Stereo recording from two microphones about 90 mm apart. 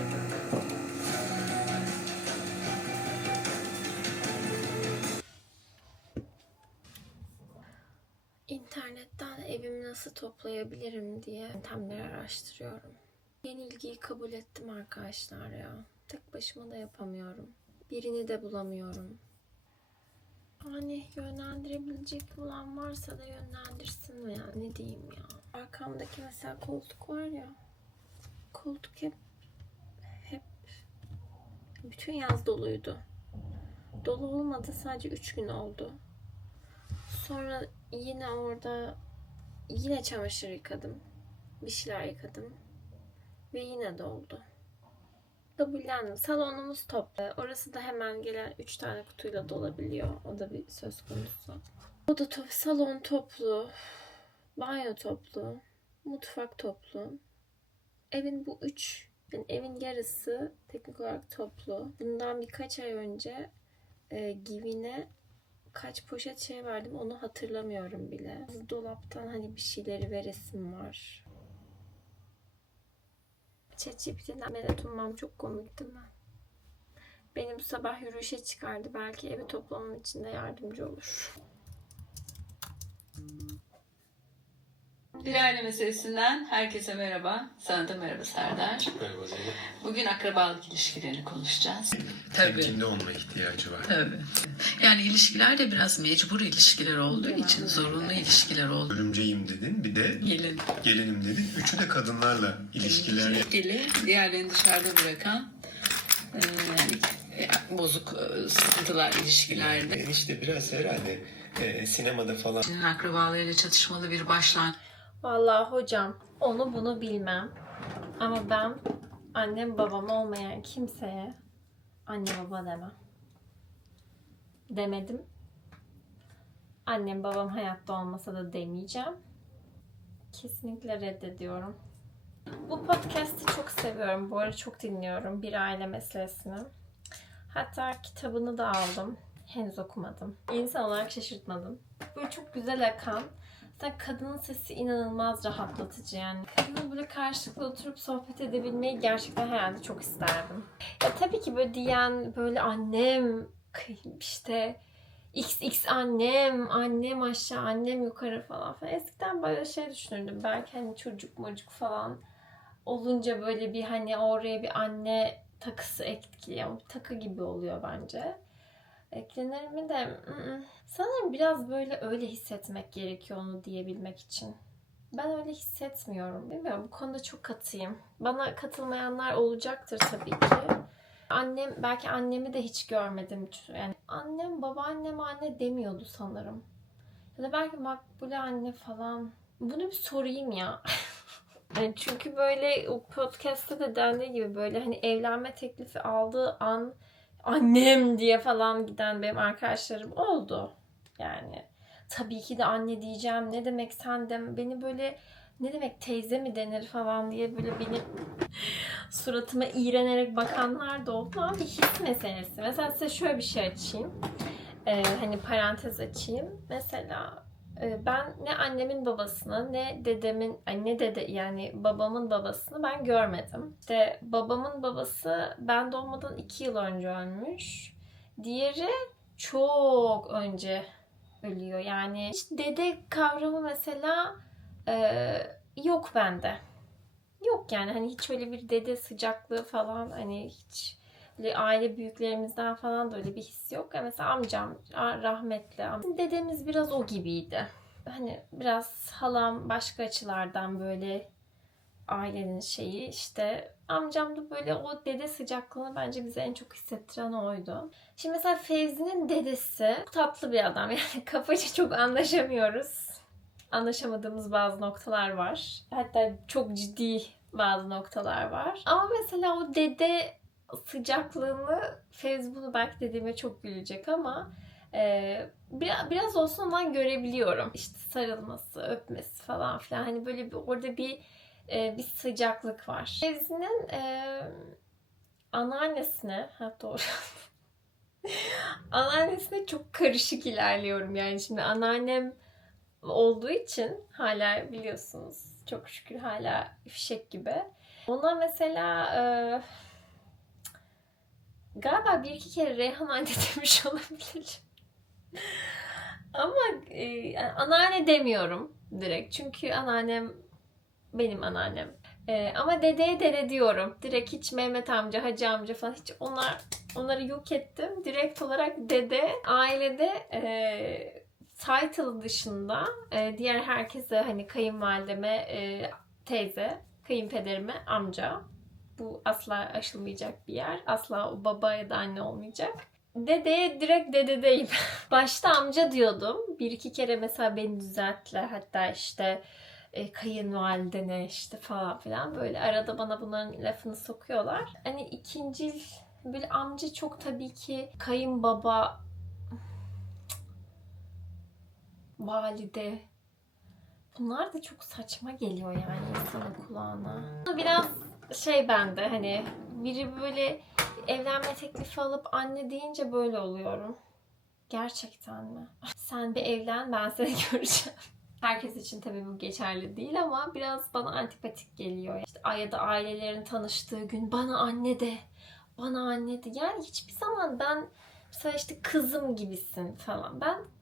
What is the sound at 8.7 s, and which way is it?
Music, 5° right (ahead or behind).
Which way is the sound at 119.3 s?
Centre (ahead or behind).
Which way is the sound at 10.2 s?
20° right (ahead or behind).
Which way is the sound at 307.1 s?
Centre (ahead or behind).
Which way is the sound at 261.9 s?
Centre (ahead or behind).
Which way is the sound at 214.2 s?
Centre (ahead or behind).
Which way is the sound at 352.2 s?
Centre (ahead or behind).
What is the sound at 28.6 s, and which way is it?
A woman's voice, 5° right (ahead or behind).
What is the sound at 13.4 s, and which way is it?
Speech, centre (ahead or behind).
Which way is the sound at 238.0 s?
Centre (ahead or behind).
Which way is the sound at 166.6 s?
Centre (ahead or behind).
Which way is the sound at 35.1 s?
Centre (ahead or behind).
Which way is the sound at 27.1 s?
25° right (ahead or behind).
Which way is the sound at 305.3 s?
Centre (ahead or behind).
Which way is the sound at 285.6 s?
Centre (ahead or behind).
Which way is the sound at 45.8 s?
Centre (ahead or behind).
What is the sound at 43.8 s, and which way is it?
A woman's voice, centre (ahead or behind).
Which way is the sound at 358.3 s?
Centre (ahead or behind).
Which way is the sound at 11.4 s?
5° right (ahead or behind).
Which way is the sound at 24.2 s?
15° right (ahead or behind).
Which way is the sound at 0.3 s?
25° right (ahead or behind).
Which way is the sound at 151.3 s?
5° left (ahead or behind).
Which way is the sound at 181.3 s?
5° right (ahead or behind).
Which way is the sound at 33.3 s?
10° right (ahead or behind).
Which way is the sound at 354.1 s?
5° right (ahead or behind).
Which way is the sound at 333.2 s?
Centre (ahead or behind).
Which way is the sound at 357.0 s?
Centre (ahead or behind).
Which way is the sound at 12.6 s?
20° right (ahead or behind).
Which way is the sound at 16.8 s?
15° right (ahead or behind).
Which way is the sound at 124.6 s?
5° right (ahead or behind).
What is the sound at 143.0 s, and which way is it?
Speech, 10° right (ahead or behind).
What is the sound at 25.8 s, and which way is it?
A woman's voice, centre (ahead or behind).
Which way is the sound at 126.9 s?
Centre (ahead or behind).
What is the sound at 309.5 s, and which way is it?
A woman's voice, 5° right (ahead or behind).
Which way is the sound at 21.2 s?
20° right (ahead or behind).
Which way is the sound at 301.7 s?
Centre (ahead or behind).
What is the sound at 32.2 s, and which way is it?
A woman's voice, 5° right (ahead or behind).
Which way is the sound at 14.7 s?
15° right (ahead or behind).